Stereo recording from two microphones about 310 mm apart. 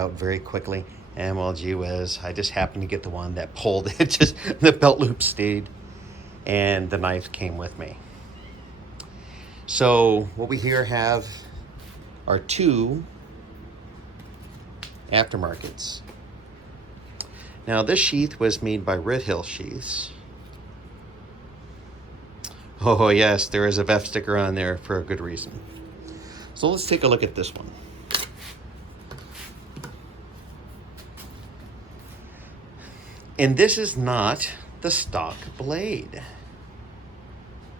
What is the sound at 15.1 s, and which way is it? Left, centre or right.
Speech, centre.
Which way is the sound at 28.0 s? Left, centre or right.
Centre.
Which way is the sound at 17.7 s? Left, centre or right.
Centre.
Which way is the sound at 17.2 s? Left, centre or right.
Centre.